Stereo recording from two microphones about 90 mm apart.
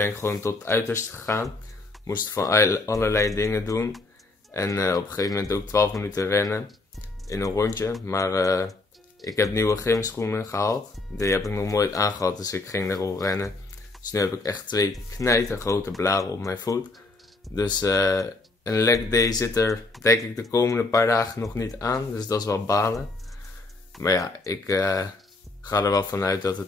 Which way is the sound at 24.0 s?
40° left (ahead or behind).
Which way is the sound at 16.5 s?
45° left (ahead or behind).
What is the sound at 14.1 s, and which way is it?
Speech, 45° left (ahead or behind).